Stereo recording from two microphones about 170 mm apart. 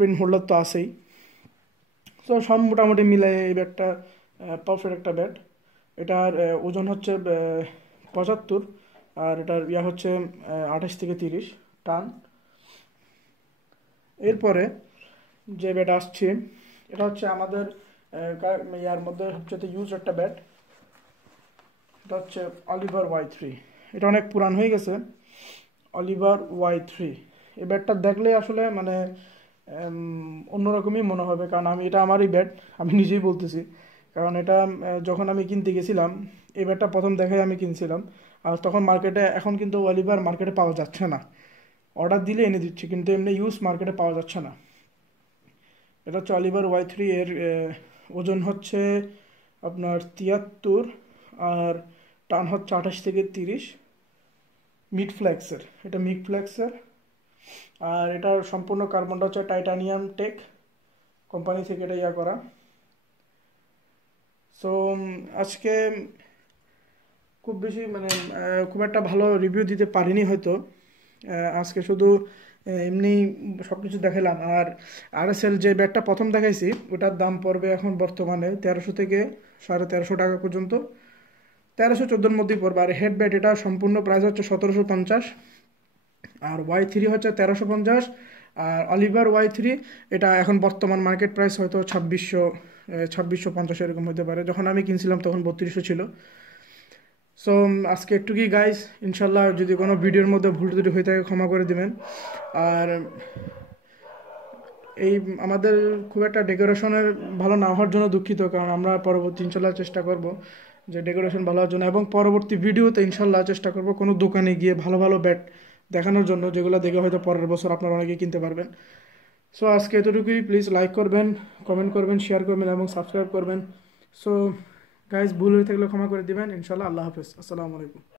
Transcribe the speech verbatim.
Print holder তো আছেই। তো সব মোটামুটি মিলে এই ব্যাগটা পারফেক্ট একটা ব্যাগ। এটার ওজন হচ্ছে পঁচাত্তর আর এটার ইয়া হচ্ছে আঠাশ থেকে তিরিশ টান। এরপরে যে ব্যাট আসছে এটা হচ্ছে আমাদের ইয়ার মধ্যে সবচেয়ে ইউজ একটা ব্যাট, এটা হচ্ছে অলিভার ওয়াই থ্রি। এটা অনেক পুরান হয়ে গেছে, অলিভার ওয়াই থ্রি। এই ব্যাটটা দেখলে আসলে মানে অন্যরকমই মনে হবে, কারণ আমি এটা আমারই ব্যাট, আমি নিজেই বলতেছি। কারণ এটা যখন আমি কিনতে গেছিলাম এই ব্যাটটা প্রথম দেখাই আমি কিনছিলাম, আর তখন মার্কেটে, এখন কিন্তু অলিভার মার্কেটে পাওয়া যাচ্ছে না, অর্ডার দিলে এনে দিচ্ছে কিন্তু এমনি ইউজ মার্কেটে পাওয়া যাচ্ছে না। এটা হচ্ছে অলিভার ওয়াই থ্রি। এর ওজন হচ্ছে আপনার তিয়াত্তর আর টান হচ্ছে আঠাশ থেকে তিরিশ, মিড ফ্ল্যাক্সের, এটা মিড ফ্ল্যাক্সের। আর এটার সম্পূর্ণ কার্বনটা হচ্ছে টাইটানিয়াম টেক কোম্পানি থেকে এটা ইয়া করা। সো আজকে খুব বেশি মানে খুব একটা ভালো রিভিউ দিতে পারিনি হয়তো, আজকে শুধু এমনি সব কিছু দেখালাম। আর আরএসএল যে ব্যাটটা প্রথম দেখাইছি ওটার দাম পড়বে এখন বর্তমানে তেরোশো থেকে সাড়ে তেরোশো টাকা পর্যন্ত, তেরোশো চোদ্দোর মধ্যেই পড়বে। আর হেড ব্যাট এটা সম্পূর্ণ প্রাইস হচ্ছে সতেরোশো পঞ্চাশ, আর ওয়াই থ্রি হচ্ছে তেরোশো পঞ্চাশ, আর অলিভার ওয়াই থ্রি এটা এখন বর্তমান মার্কেট প্রাইস হয়তো ছাব্বিশশো ছাব্বিশশো পঞ্চাশ এরকম হতে পারে, যখন আমি কিনছিলাম তখন বত্রিশশো ছিল। সো আজকে একটু কি গাইজ, ইনশাল্লাহ যদি কোনো ভিডিওর মধ্যে ভুল ত্রুটি হয়ে থাকে ক্ষমা করে দেবেন। আর এই আমাদের খুব একটা ডেকোরেশনের ভালো না হওয়ার জন্য দুঃখিত, কারণ আমরা পরবর্তী ইনশাল্লাহ চেষ্টা করব যে ডেকোরেশন ভালো হওয়ার জন্য, এবং পরবর্তী ভিডিওতে ইনশাল্লাহ চেষ্টা করব কোনো দোকানে গিয়ে ভালো ভালো ব্যাট দেখানোর জন্য, যেগুলো দেখে হয়তো পরের বছর আপনারা অনেকেই কিনতে পারবেন। সো আজকে এতটুকুই, প্লিজ লাইক করবেন, কমেন্ট করবেন, শেয়ার করবেন এবং সাবস্ক্রাইব করবেন। সো গাইজ ভুল হয়ে থাকলে ক্ষমা করে দিবেন ইনশাল্লাহ। আল্লাহ হাফেজ, আসসালামু আলাইকুম।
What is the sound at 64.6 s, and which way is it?
Speech, 45° right (ahead or behind).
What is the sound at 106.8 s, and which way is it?
Speech, 55° right (ahead or behind).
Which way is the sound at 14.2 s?
55° right (ahead or behind).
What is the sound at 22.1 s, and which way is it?
A man's voice, 35° right (ahead or behind).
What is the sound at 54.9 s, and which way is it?
Speech, 45° right (ahead or behind).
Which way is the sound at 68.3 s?
60° right (ahead or behind).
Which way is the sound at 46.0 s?
50° right (ahead or behind).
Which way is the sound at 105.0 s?
55° right (ahead or behind).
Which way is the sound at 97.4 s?
60° right (ahead or behind).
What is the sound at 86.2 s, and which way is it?
Speech, 60° right (ahead or behind).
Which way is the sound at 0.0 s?
50° right (ahead or behind).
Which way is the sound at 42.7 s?
45° right (ahead or behind).